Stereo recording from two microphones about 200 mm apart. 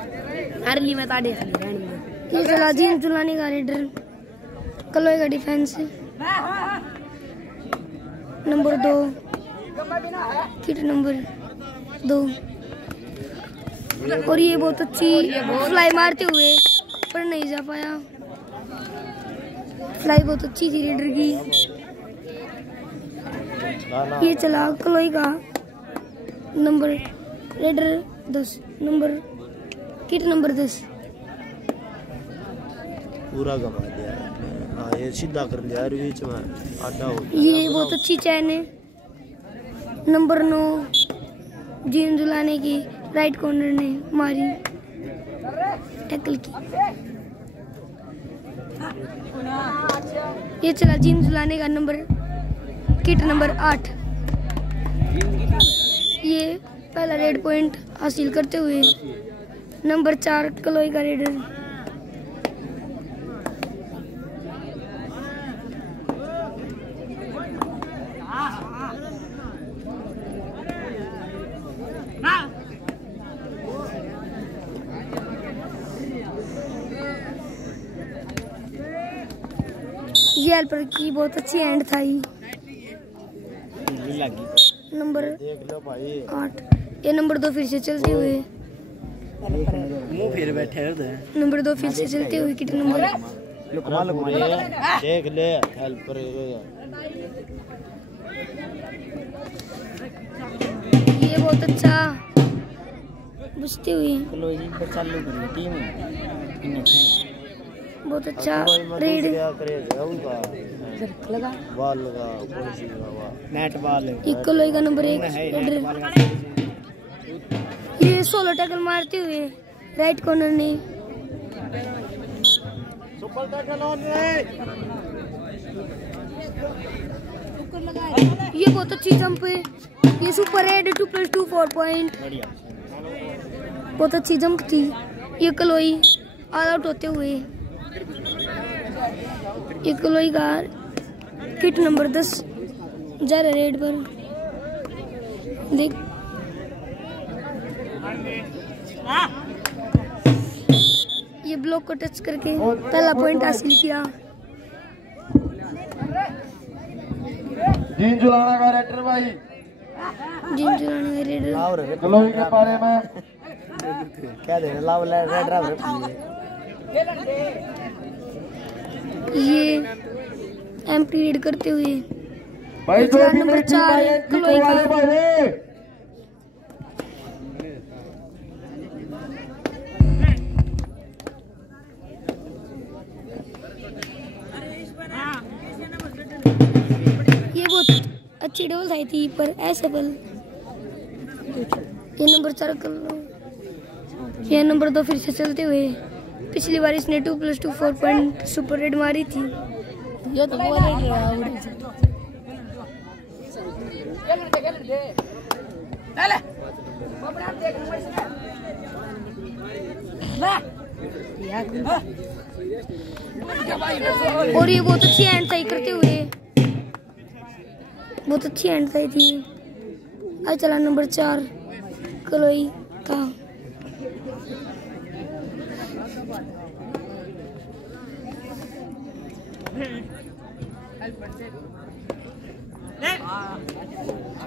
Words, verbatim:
Early में ताड़े खाली रहने में ये सलादीन चुलाने का लीडर कलोई का डिफेंस नंबर दो किट नंबर दो और ये बहुत अच्छी फ्लाई मारते हुए पर नहीं जा पाया। फ्लाई बहुत अच्छी थी लीडर की। ये चला कलोई का नंबर रेडर दस नंबर किट नंबर दस पूरा गवा दिया। हाँ ये सीधा कर दिया बीच में आधा हो। ये बहुत अच्छी चैन है नंबर नौ जीन जुलाने की राइट कॉर्नर ने मारी टैकल की। ये चला जीन जुलाने का नंबर किट नंबर आठ। ये पहला रेड पॉइंट हासिल करते हुए नंबर चार कलोई का रेडर ये हेल्पर की बहुत अच्छी एंड था ही नंबर आठ। ये नंबर दो फिर से चलते हुए फिर बैठे नंबर दो फिर से चलते हुए किट नंबर देख ले हेल्पर। ये बहुत अच्छा बुझते हुए बहुत अच्छा रेड नेट बॉल इक्वल का नंबर एक। ये सोलो टैकल मारते हुए राइट कॉर्नर ने सुपर टैकल ऑन रे। ये बहुत अच्छी जंप है। ये super red two plus two four point बहुत अच्छी जंप थी। ये कलोई ऑल आउट होते हुए ये कलोई का किट नंबर दस जा रहा रेड पर देख। ये ब्लॉक को टच करके पहला पॉइंट हासिल किया। जीन जुलाना का रेडर भाई जीन जुलाना का रेडर कलोई के बारे में क्या देना लाव रेडर। ये एम्प्टी रेड करते हुए नंबर चार कलोई का ये बहुत अच्छी डबल आई थी पर ऐसे बल। ये नंबर चार कलो ये नंबर दो फिर से चलते हुए पिछली बार इसने two plus two four point super red मारी थी। ये तो वो रेड रहा और ये बहुत अच्छी एंड सही करते हुए बहुत अच्छी एंड सही थी। आज चला नंबर चार कलोई का।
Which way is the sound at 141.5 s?
10° right (ahead or behind).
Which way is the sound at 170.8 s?
15° right (ahead or behind).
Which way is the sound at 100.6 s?
35° right (ahead or behind).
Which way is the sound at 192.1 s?
15° right (ahead or behind).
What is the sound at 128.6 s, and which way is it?
A woman's voice, 5° right (ahead or behind).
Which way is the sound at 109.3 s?
5° left (ahead or behind).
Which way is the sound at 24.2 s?
10° right (ahead or behind).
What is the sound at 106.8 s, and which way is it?
Speech, 50° right (ahead or behind).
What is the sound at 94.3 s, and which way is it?
Speech, 25° left (ahead or behind).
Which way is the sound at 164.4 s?
15° right (ahead or behind).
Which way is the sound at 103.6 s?
30° right (ahead or behind).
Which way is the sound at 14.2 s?
10° right (ahead or behind).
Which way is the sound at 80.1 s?
25° right (ahead or behind).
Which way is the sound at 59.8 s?
5° right (ahead or behind).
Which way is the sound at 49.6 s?
20° left (ahead or behind).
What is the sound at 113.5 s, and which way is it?
Speech, 40° right (ahead or behind).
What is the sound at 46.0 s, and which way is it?
Speech, 5° right (ahead or behind).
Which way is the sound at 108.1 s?
5° right (ahead or behind).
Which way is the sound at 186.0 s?
10° left (ahead or behind).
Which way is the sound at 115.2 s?
40° right (ahead or behind).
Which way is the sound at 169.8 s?
55° right (ahead or behind).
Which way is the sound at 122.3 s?
20° right (ahead or behind).